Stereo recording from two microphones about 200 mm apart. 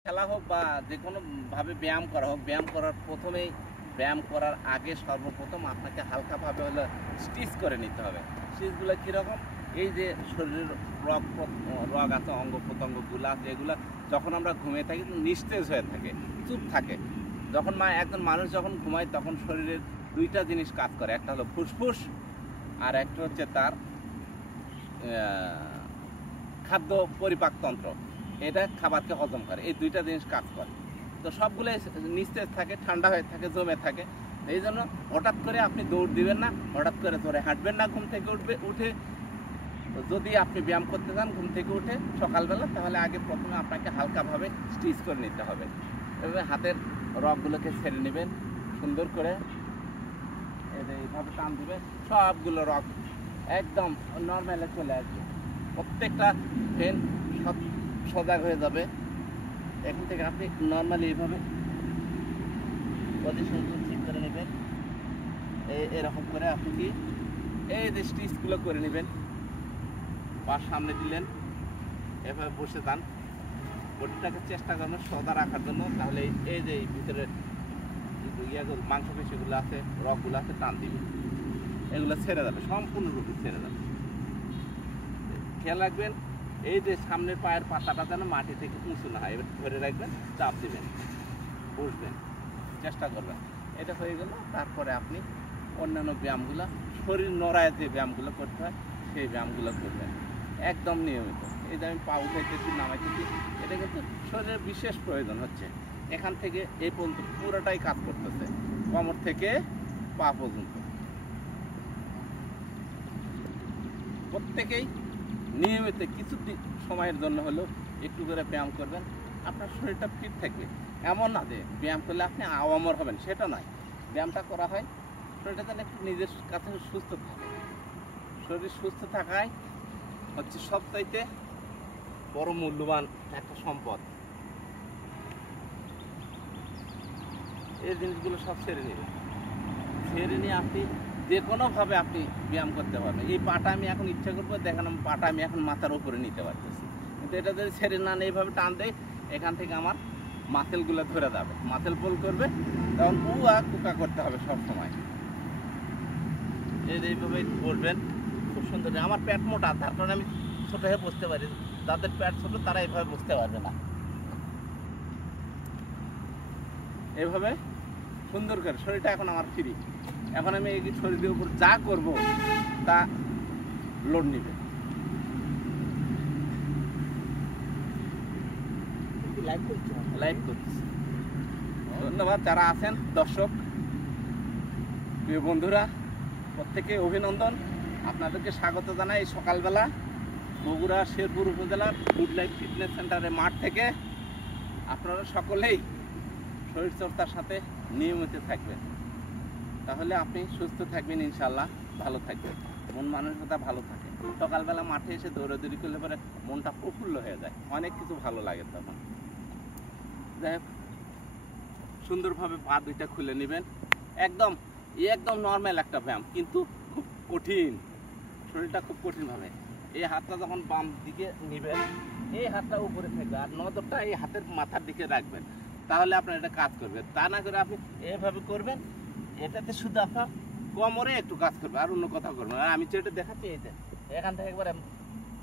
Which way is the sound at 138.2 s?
50° left (ahead or behind).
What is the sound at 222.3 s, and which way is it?
Speech, 35° left (ahead or behind).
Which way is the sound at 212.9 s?
50° left (ahead or behind).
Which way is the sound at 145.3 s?
55° left (ahead or behind).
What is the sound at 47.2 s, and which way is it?
Speech, 60° left (ahead or behind).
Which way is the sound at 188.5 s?
55° left (ahead or behind).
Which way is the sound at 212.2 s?
40° left (ahead or behind).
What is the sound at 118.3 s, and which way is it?
Speech, 60° left (ahead or behind).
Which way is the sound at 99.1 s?
60° left (ahead or behind).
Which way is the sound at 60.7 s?
40° left (ahead or behind).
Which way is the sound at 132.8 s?
40° left (ahead or behind).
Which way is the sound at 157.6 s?
35° left (ahead or behind).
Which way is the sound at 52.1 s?
55° left (ahead or behind).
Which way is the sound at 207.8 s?
55° left (ahead or behind).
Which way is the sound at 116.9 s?
55° left (ahead or behind).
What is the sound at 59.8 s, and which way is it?
Speech, 60° left (ahead or behind).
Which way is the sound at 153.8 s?
55° left (ahead or behind).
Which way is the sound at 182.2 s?
60° left (ahead or behind).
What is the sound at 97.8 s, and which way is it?
Speech, 60° left (ahead or behind).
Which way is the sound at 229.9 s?
40° left (ahead or behind).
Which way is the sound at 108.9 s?
65° left (ahead or behind).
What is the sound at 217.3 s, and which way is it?
Speech, 55° left (ahead or behind).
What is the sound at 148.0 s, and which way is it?
Speech, 55° left (ahead or behind).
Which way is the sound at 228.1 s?
35° left (ahead or behind).